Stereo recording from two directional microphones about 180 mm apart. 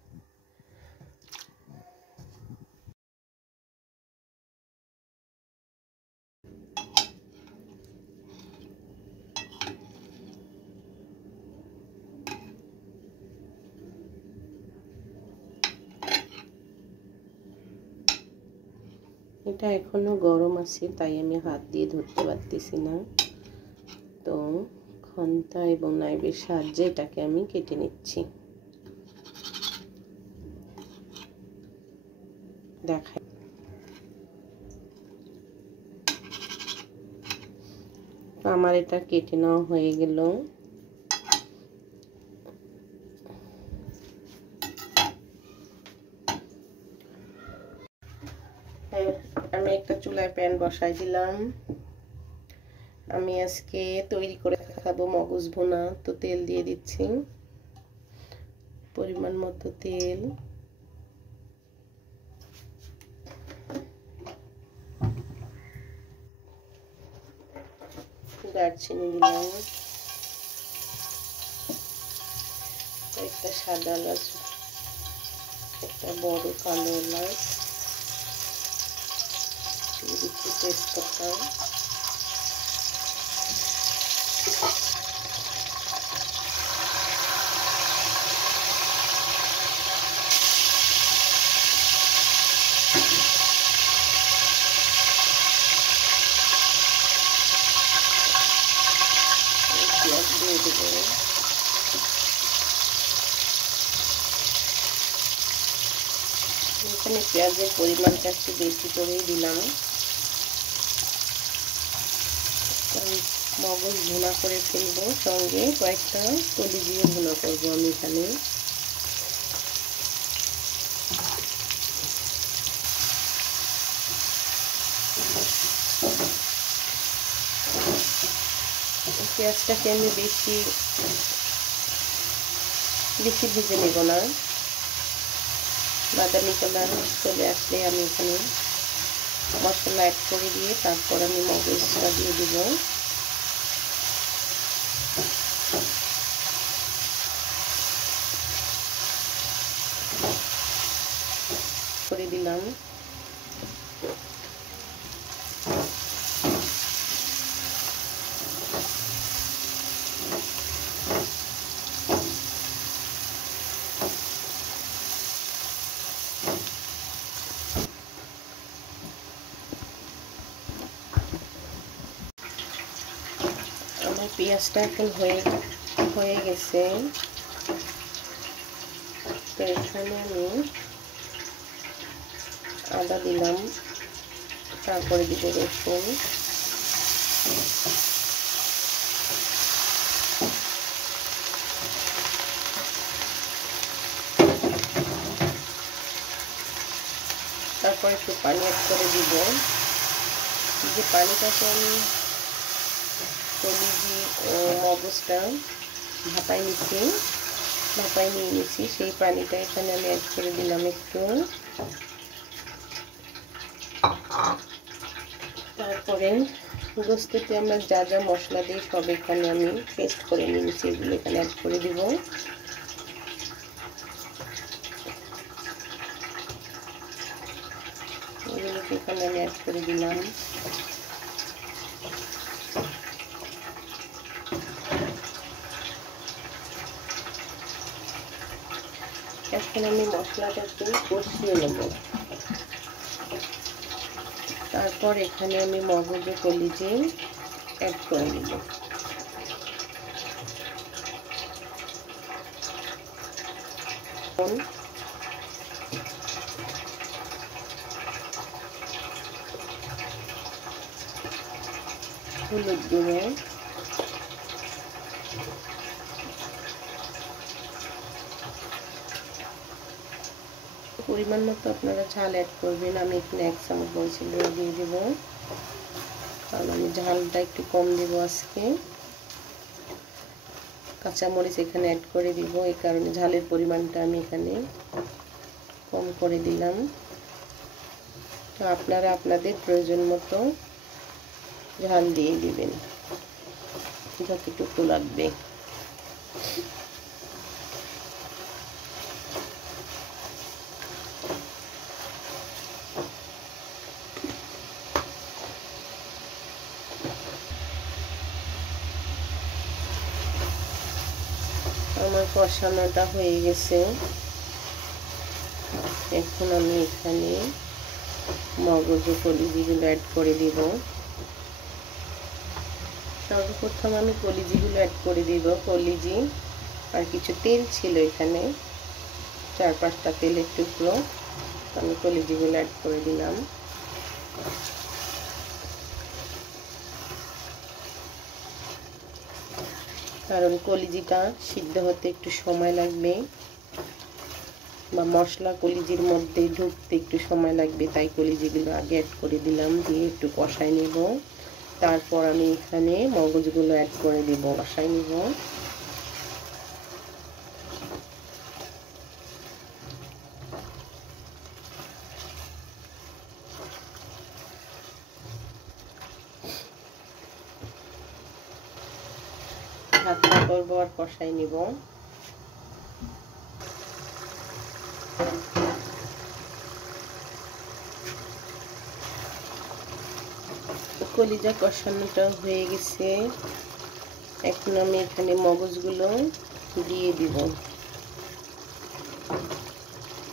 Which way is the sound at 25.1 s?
55° right (ahead or behind).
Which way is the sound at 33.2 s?
45° right (ahead or behind).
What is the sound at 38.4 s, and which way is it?
Speech, 50° right (ahead or behind).